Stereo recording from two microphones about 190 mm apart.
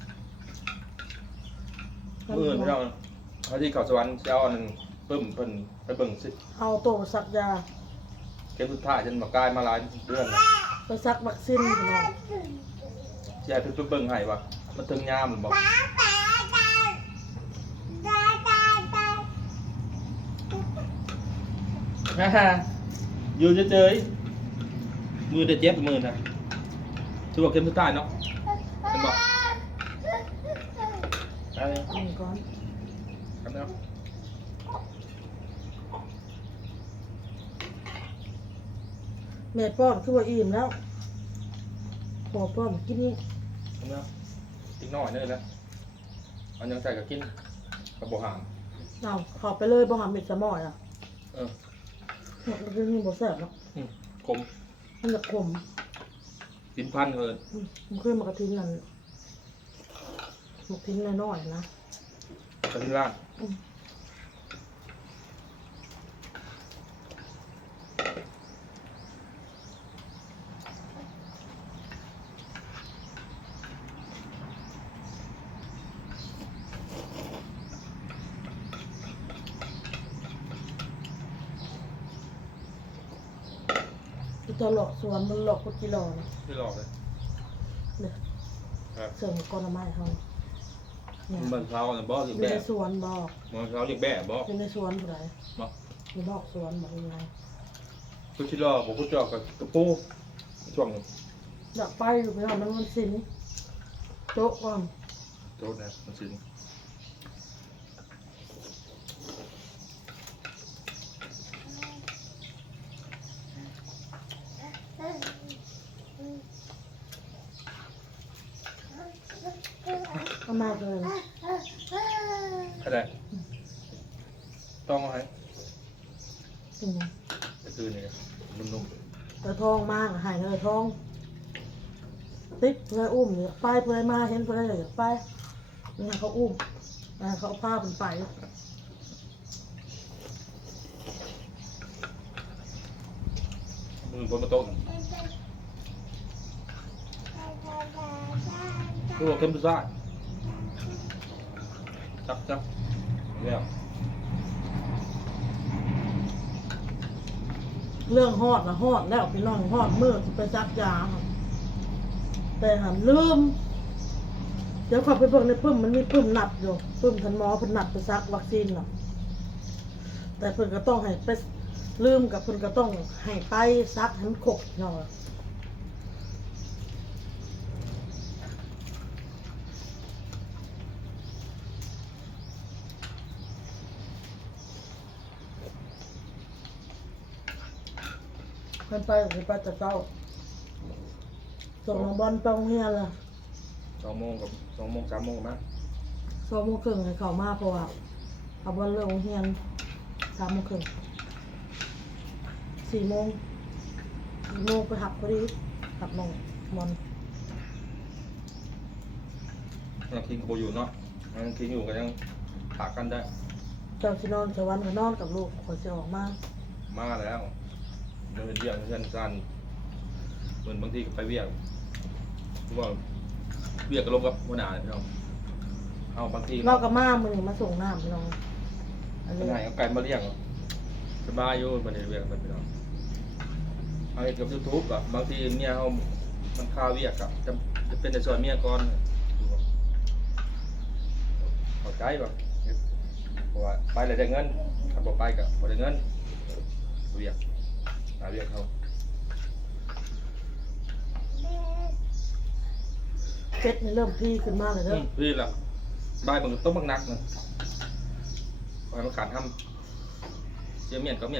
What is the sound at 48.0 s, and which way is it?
Speech, 5° right (ahead or behind).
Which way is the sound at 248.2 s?
5° right (ahead or behind).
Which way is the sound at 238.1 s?
Centre (ahead or behind).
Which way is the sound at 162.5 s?
15° left (ahead or behind).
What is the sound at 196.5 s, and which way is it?
Speech, 15° left (ahead or behind).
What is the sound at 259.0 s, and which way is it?
Speech, 5° right (ahead or behind).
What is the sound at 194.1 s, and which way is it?
Speech, 5° left (ahead or behind).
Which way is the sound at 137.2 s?
15° left (ahead or behind).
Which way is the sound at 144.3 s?
5° right (ahead or behind).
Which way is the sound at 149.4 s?
5° right (ahead or behind).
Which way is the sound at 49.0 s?
15° left (ahead or behind).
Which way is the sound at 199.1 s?
Centre (ahead or behind).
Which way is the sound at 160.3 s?
15° left (ahead or behind).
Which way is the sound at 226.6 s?
15° left (ahead or behind).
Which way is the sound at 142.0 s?
5° right (ahead or behind).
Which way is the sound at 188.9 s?
20° left (ahead or behind).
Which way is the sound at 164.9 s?
15° left (ahead or behind).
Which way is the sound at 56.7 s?
Centre (ahead or behind).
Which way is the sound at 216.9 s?
5° right (ahead or behind).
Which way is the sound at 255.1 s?
Centre (ahead or behind).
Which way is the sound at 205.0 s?
15° left (ahead or behind).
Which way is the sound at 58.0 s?
10° left (ahead or behind).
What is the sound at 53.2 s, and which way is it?
Speech, 15° left (ahead or behind).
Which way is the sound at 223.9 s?
Centre (ahead or behind).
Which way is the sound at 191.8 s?
20° left (ahead or behind).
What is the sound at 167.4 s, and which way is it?
Speech, 15° left (ahead or behind).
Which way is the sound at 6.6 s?
20° left (ahead or behind).